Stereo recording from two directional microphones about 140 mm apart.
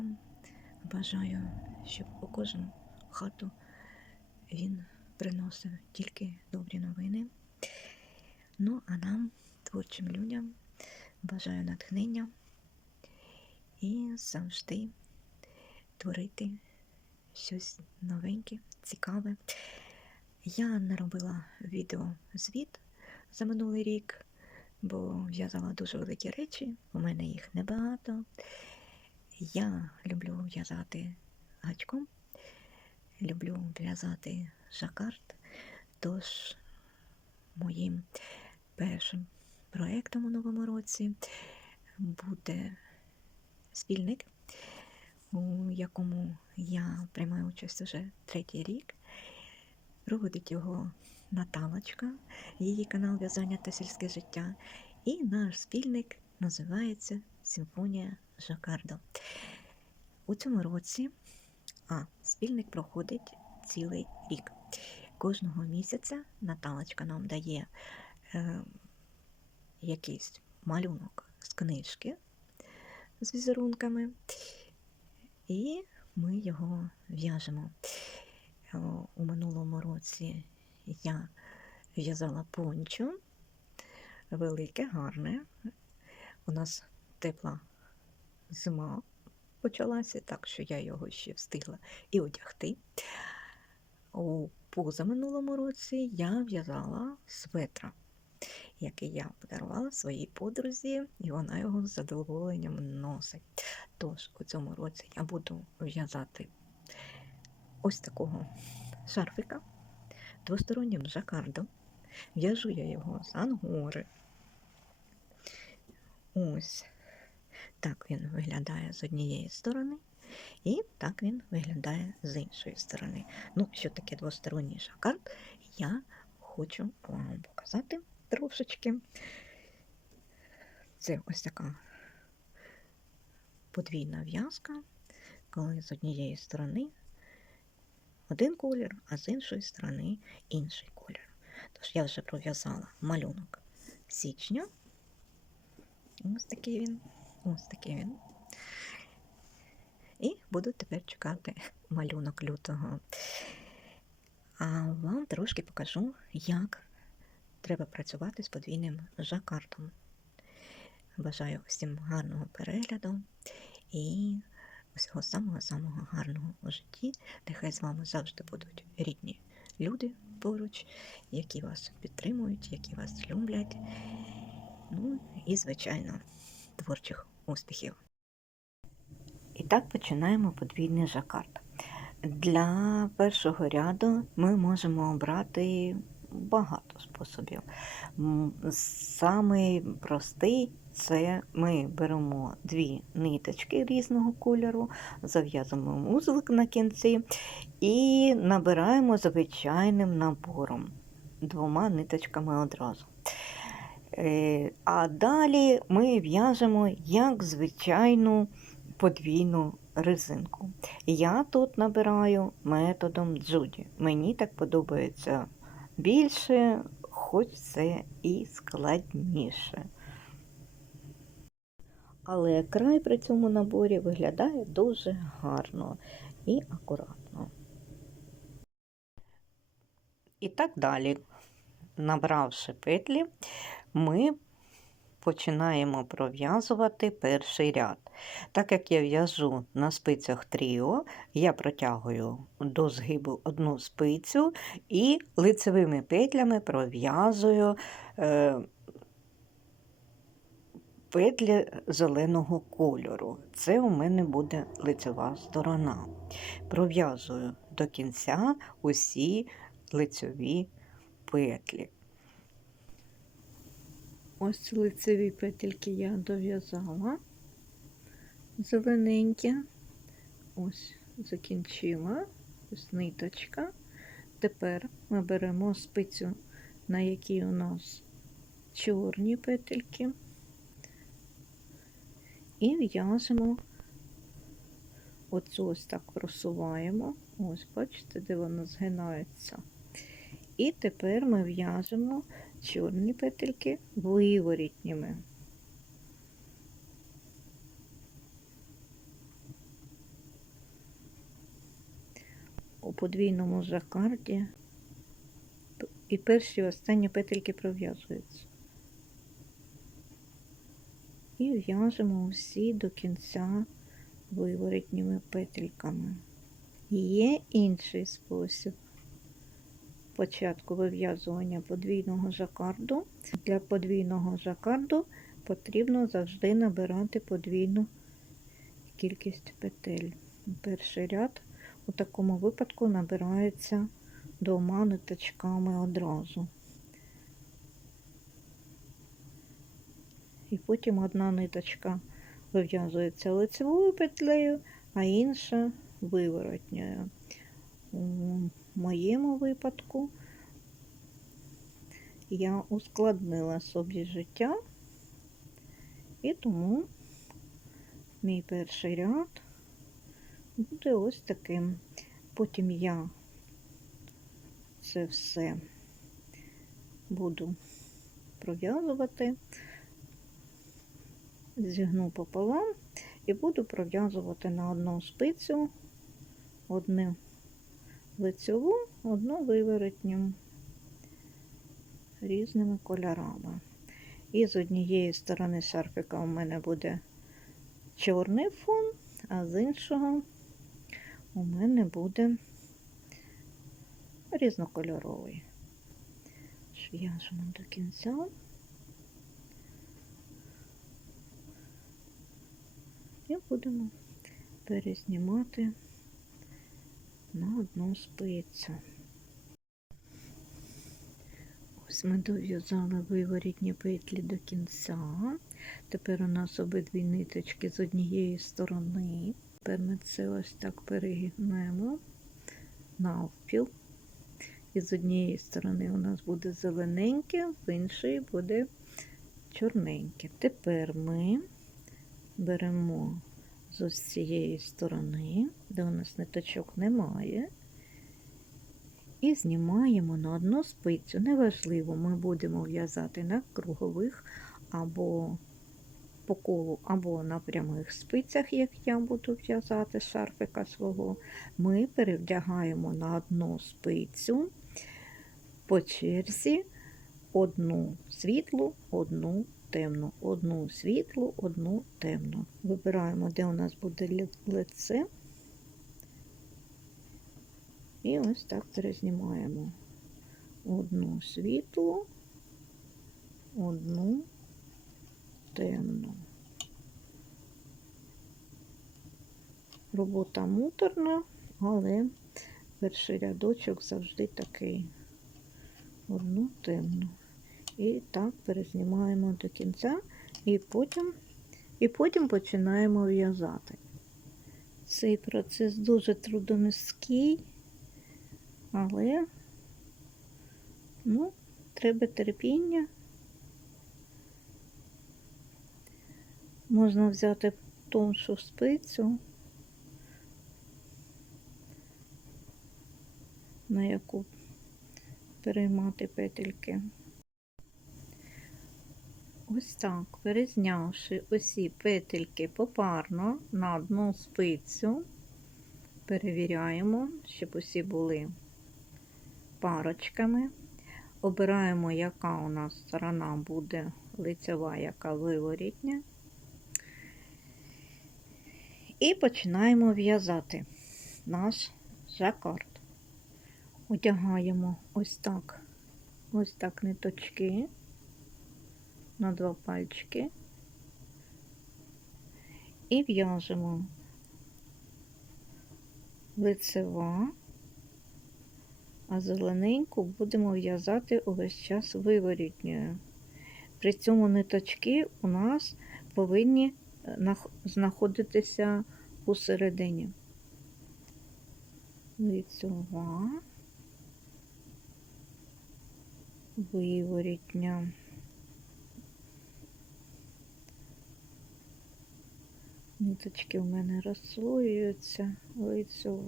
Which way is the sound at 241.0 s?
Centre (ahead or behind).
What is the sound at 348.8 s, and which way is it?
Speech, 15° right (ahead or behind).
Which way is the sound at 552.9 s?
10° right (ahead or behind).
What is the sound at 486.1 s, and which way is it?
Speech, 25° right (ahead or behind).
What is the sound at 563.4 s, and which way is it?
Speech, 10° right (ahead or behind).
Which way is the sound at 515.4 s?
15° right (ahead or behind).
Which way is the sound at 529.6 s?
10° right (ahead or behind).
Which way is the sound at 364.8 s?
10° right (ahead or behind).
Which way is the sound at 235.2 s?
5° right (ahead or behind).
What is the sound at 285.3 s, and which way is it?
Speech, 15° right (ahead or behind).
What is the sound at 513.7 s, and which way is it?
Speech, 15° right (ahead or behind).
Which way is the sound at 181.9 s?
5° left (ahead or behind).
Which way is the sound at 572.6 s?
15° right (ahead or behind).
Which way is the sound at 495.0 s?
10° right (ahead or behind).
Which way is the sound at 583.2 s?
10° right (ahead or behind).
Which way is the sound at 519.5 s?
10° right (ahead or behind).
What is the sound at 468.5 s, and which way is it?
Speech, 25° right (ahead or behind).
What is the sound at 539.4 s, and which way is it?
Speech, 5° right (ahead or behind).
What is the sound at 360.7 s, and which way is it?
Speech, 10° right (ahead or behind).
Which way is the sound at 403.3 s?
15° right (ahead or behind).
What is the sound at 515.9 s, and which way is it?
Speech, 15° right (ahead or behind).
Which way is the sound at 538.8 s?
5° right (ahead or behind).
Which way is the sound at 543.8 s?
10° right (ahead or behind).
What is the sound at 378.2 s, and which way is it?
Speech, 10° right (ahead or behind).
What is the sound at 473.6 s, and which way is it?
Speech, 25° right (ahead or behind).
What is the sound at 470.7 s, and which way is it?
Speech, 25° right (ahead or behind).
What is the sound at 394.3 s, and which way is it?
Speech, 10° right (ahead or behind).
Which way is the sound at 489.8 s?
20° right (ahead or behind).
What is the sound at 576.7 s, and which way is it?
Speech, 10° right (ahead or behind).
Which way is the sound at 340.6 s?
15° right (ahead or behind).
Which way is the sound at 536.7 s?
10° right (ahead or behind).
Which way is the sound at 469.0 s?
25° right (ahead or behind).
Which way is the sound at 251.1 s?
5° right (ahead or behind).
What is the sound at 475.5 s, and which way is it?
Speech, 25° right (ahead or behind).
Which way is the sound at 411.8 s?
5° right (ahead or behind).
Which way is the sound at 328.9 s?
15° right (ahead or behind).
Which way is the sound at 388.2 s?
15° right (ahead or behind).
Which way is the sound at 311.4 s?
15° right (ahead or behind).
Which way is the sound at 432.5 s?
15° right (ahead or behind).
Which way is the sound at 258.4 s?
Centre (ahead or behind).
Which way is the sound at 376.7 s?
15° right (ahead or behind).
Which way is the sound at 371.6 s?
10° right (ahead or behind).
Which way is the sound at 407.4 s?
15° right (ahead or behind).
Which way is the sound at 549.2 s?
10° right (ahead or behind).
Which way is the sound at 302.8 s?
10° right (ahead or behind).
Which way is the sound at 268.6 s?
10° right (ahead or behind).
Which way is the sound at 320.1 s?
15° right (ahead or behind).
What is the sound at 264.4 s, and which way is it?
Speech, 10° right (ahead or behind).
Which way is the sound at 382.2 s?
10° right (ahead or behind).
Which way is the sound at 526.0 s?
10° right (ahead or behind).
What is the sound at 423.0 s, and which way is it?
Speech, 15° right (ahead or behind).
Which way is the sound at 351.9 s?
15° right (ahead or behind).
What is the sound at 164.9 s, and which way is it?
Speech, centre (ahead or behind).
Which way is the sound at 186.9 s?
5° right (ahead or behind).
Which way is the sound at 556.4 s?
10° right (ahead or behind).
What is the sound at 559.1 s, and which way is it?
Speech, 10° right (ahead or behind).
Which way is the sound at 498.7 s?
15° right (ahead or behind).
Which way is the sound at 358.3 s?
15° right (ahead or behind).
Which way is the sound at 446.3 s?
15° right (ahead or behind).